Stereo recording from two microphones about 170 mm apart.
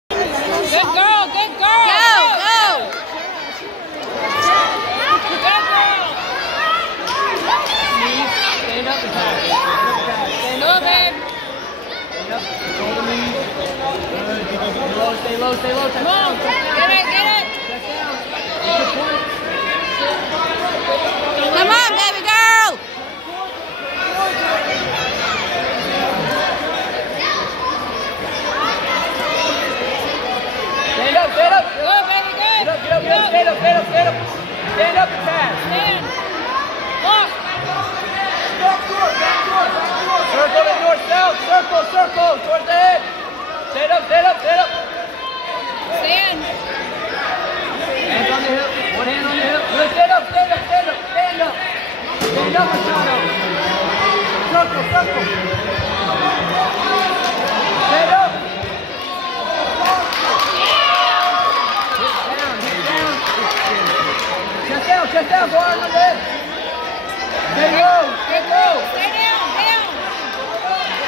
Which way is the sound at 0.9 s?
35° left (ahead or behind).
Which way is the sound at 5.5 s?
40° left (ahead or behind).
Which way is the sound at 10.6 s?
35° left (ahead or behind).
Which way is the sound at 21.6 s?
Centre (ahead or behind).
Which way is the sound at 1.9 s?
Centre (ahead or behind).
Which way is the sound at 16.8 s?
45° left (ahead or behind).